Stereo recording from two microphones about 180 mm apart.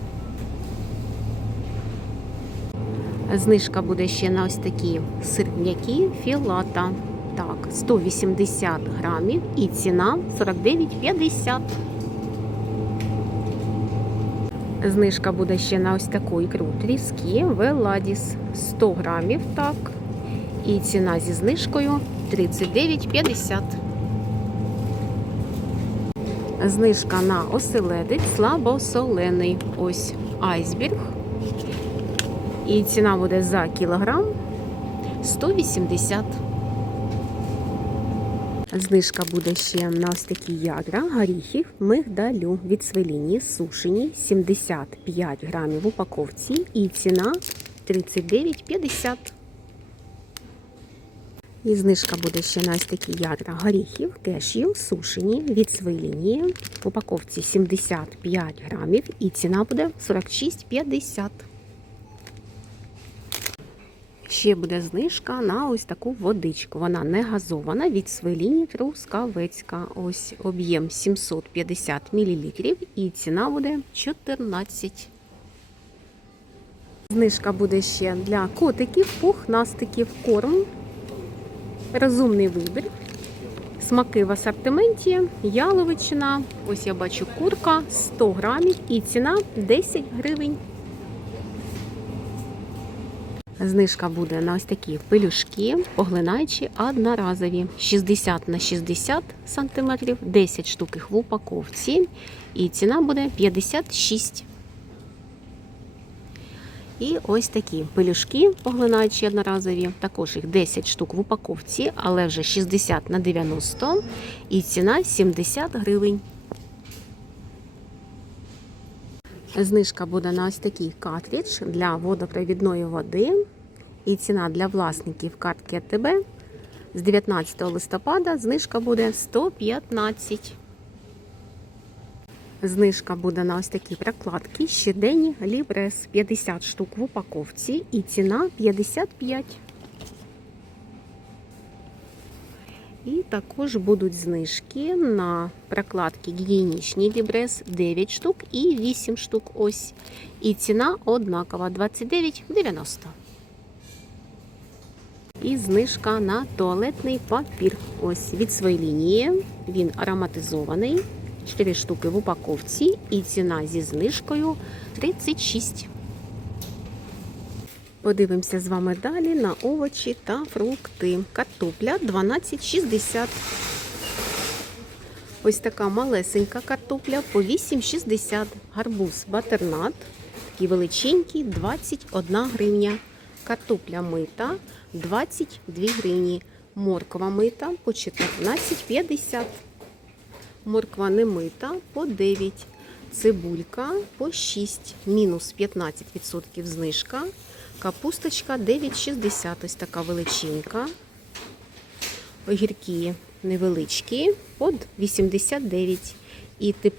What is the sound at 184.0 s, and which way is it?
Speech, centre (ahead or behind).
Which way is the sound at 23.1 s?
5° left (ahead or behind).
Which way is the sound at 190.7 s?
Centre (ahead or behind).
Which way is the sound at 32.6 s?
5° left (ahead or behind).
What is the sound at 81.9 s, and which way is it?
A woman's voice, 15° left (ahead or behind).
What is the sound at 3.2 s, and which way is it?
A woman's voice, 5° left (ahead or behind).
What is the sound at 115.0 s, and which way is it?
Speech, 5° left (ahead or behind).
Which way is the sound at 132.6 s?
10° left (ahead or behind).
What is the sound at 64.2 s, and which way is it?
Speech, 15° left (ahead or behind).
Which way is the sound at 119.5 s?
20° left (ahead or behind).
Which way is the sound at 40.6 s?
10° left (ahead or behind).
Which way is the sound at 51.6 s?
15° left (ahead or behind).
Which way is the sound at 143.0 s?
5° right (ahead or behind).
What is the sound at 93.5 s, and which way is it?
Speech, 15° left (ahead or behind).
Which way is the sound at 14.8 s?
5° left (ahead or behind).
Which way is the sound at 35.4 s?
5° left (ahead or behind).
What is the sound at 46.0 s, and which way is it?
Speech, 10° left (ahead or behind).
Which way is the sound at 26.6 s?
15° left (ahead or behind).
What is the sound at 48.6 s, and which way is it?
A woman's voice, centre (ahead or behind).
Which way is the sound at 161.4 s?
10° left (ahead or behind).